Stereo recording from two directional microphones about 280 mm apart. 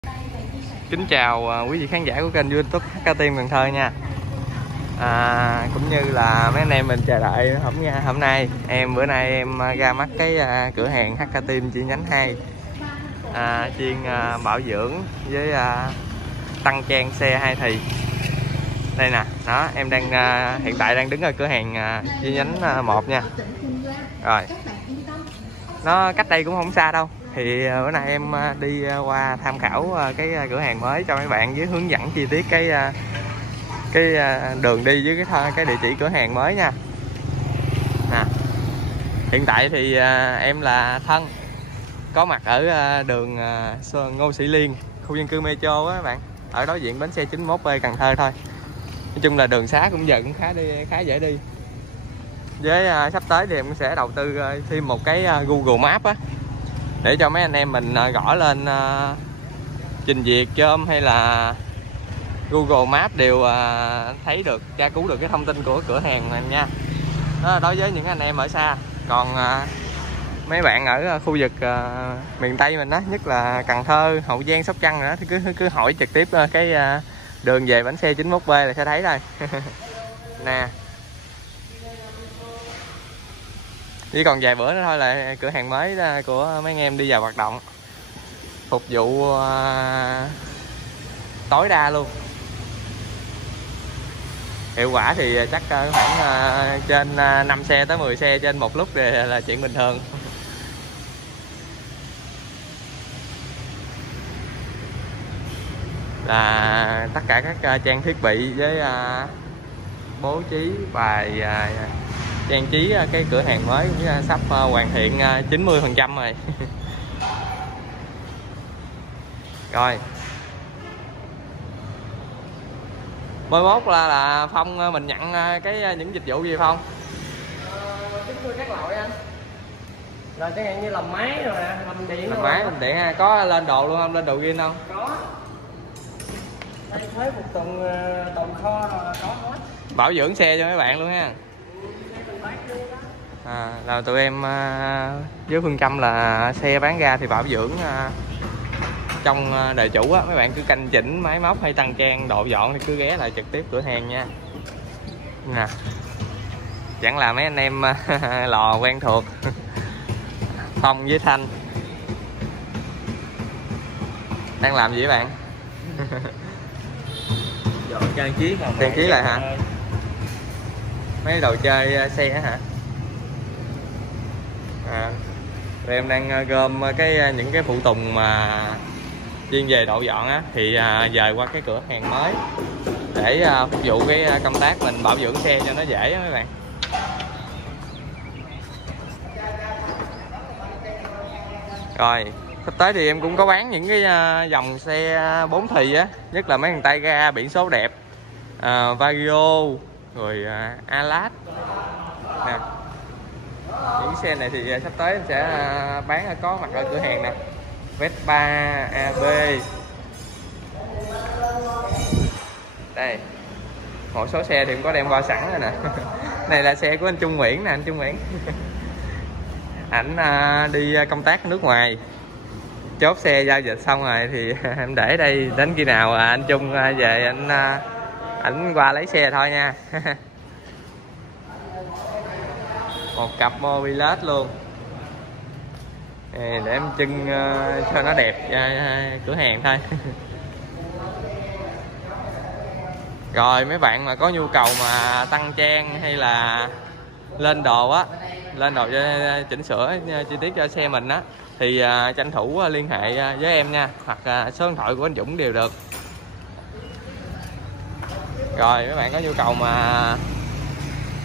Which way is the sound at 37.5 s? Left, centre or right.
Right.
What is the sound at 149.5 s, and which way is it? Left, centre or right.
Speech, right.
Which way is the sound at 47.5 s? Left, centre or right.
Centre.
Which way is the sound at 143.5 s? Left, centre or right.
Centre.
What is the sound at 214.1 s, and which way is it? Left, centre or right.
Speech, centre.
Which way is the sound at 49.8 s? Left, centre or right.
Right.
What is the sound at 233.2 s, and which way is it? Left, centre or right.
Speech, centre.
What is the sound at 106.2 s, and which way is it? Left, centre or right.
Speech, centre.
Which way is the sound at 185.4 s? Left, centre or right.
Right.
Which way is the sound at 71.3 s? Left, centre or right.
Centre.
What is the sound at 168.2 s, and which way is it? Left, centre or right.
Speech, centre.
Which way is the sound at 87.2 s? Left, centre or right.
Centre.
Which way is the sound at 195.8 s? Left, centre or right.
Centre.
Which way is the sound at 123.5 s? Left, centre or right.
Centre.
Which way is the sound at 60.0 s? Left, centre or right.
Centre.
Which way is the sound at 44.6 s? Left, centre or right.
Centre.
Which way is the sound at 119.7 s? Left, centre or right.
Centre.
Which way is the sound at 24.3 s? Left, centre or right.
Centre.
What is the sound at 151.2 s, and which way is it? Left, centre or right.
Speech, right.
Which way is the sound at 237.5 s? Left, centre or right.
Centre.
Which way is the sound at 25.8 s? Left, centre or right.
Centre.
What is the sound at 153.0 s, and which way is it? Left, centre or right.
Speech, centre.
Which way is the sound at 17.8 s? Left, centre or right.
Right.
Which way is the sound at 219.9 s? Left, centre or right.
Centre.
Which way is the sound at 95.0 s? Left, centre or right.
Centre.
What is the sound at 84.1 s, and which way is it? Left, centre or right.
Speech, centre.